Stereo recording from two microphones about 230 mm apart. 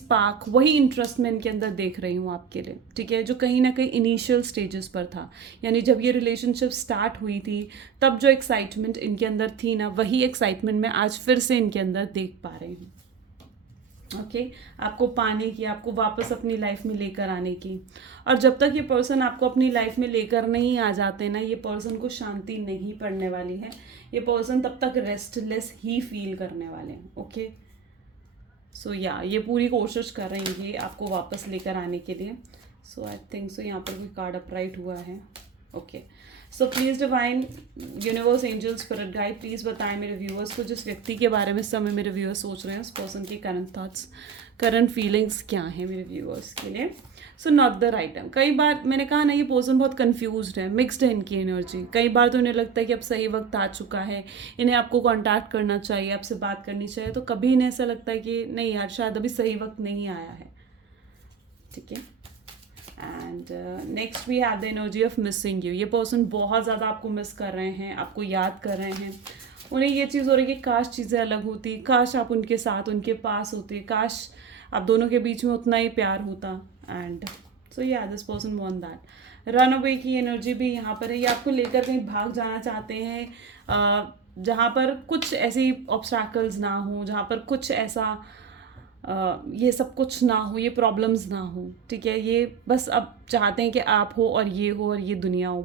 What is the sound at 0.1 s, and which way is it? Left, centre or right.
A woman's voice, right.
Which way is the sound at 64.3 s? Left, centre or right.
Right.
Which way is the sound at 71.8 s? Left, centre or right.
Right.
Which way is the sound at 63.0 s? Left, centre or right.
Right.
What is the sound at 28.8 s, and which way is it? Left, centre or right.
A woman's voice, right.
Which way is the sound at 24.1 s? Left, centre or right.
Right.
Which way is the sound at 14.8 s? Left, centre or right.
Right.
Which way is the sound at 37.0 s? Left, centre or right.
Right.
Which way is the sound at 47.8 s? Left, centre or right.
Right.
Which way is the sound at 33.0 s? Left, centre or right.
Right.